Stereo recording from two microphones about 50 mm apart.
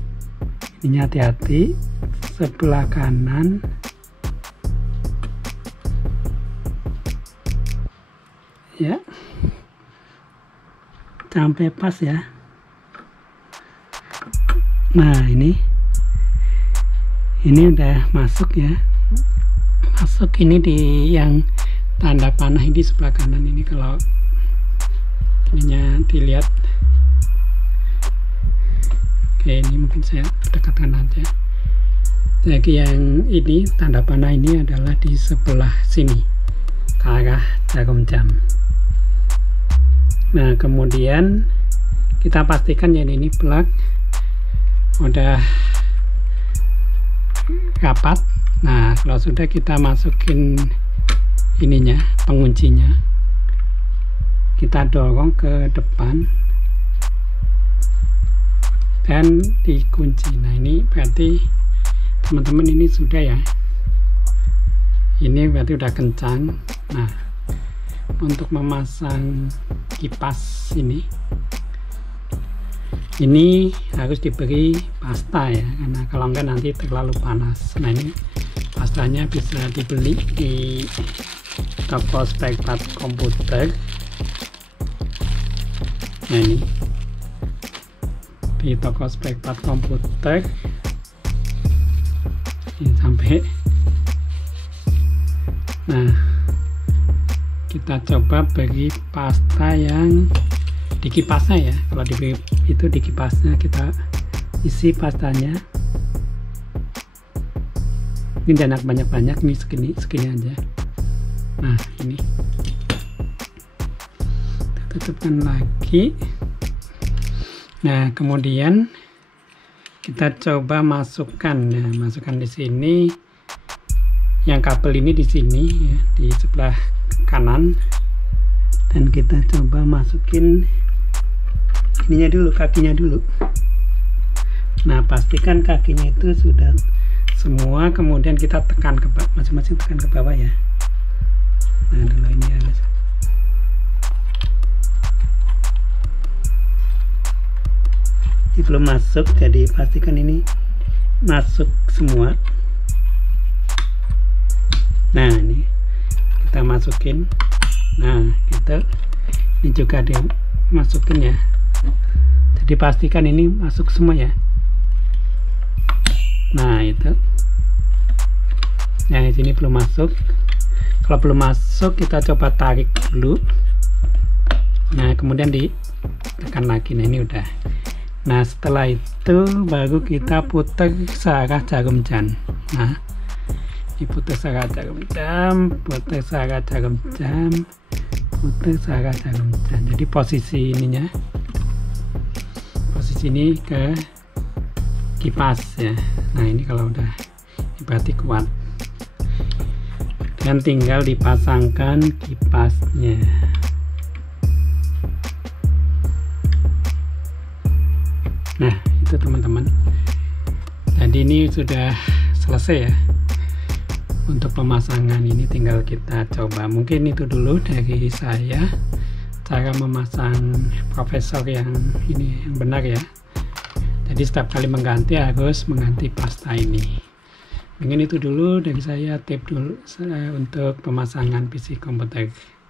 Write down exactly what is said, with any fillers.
Ini hati-hati, sebelah kanan ya, sampai pas ya. Nah ini ini udah masuk ya, masuk ini di yang tanda panah ini sebelah kanan ini. Kalau ininya dilihat, oke ini mungkin saya dekatkan aja. Jadi yang ini tanda panah ini adalah di sebelah sini ke arah jarum jam. Nah kemudian kita pastikan ya ini plug udah rapat. Nah kalau sudah, kita masukin ininya, penguncinya, kita dorong ke depan dan dikunci. Nah ini berarti teman-teman ini sudah ya, ini berarti udah kencang. Nah untuk memasang kipas ini ini harus diberi pasta ya, karena kalau enggak nanti terlalu panas. Nah ini pastanya bisa dibeli di toko spare part komputer. Nah ini di toko spare part komputer ini sampai. Nah kita coba beri pasta yang di kipasnya ya. Kalau diberi itu di kipasnya, kita isi pastanya. Ini jangan banyak-banyak, nih segini segini aja. Nah ini tutupkan lagi. Nah kemudian kita coba masukkan, nah masukkan di sini. Yang kabel ini di sini ya, di sebelah kanan, dan kita coba masukin ininya dulu, kakinya dulu. Nah pastikan kakinya itu sudah semua, kemudian kita tekan ke bawah, masing-masing tekan ke bawah ya. Nah dulu ini harus. Ini belum masuk, jadi pastikan ini masuk semua. Nah ini kita masukin. Nah gitu, ini juga dimasukin ya. Jadi pastikan ini masuk semua ya. Nah itu yang di sini belum masuk. Kalau belum masuk, kita coba tarik dulu. Nah kemudian ditekan lagi. Nah ini udah. Nah setelah itu baru kita putar searah jarum jam. Nah diputar searah jarum jam, putar searah jarum jam, putar searah jarum jam. Jadi posisi ininya, posisi ini ke kipas ya. Nah ini kalau udah berarti kuat, dan tinggal dipasangkan kipasnya. Nah itu teman-teman, jadi ini sudah selesai ya untuk pemasangan ini. Tinggal kita coba. Mungkin itu dulu dari saya, cara memasang profesor yang ini yang benar ya. Jadi setiap kali mengganti harus mengganti pasta ini. Mungkin itu dulu dari saya, tip dulu untuk pemasangan P C komputer.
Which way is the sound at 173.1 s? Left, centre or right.
Centre.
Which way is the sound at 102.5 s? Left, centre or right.
Right.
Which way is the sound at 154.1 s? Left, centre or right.
Right.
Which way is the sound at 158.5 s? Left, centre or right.
Centre.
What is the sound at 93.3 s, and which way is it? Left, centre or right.
Speech, centre.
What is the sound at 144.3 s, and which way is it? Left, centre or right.
Music, right.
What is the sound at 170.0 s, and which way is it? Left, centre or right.
Music, right.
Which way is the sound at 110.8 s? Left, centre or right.
Centre.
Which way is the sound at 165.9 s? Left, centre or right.
Centre.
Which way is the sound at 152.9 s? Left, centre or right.
Centre.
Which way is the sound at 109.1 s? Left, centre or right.
Right.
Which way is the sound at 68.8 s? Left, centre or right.
Centre.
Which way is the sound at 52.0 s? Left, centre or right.
Centre.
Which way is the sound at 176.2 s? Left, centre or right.
Centre.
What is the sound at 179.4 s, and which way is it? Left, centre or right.
Speech, centre.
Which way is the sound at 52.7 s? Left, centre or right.
Centre.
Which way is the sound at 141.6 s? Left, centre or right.
Centre.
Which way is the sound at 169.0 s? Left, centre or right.
Centre.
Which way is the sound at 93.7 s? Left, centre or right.
Right.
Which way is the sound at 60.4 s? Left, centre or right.
Centre.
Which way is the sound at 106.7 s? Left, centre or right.
Centre.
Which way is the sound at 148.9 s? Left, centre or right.
Centre.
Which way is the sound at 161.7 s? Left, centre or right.
Centre.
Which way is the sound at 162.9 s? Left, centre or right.
Centre.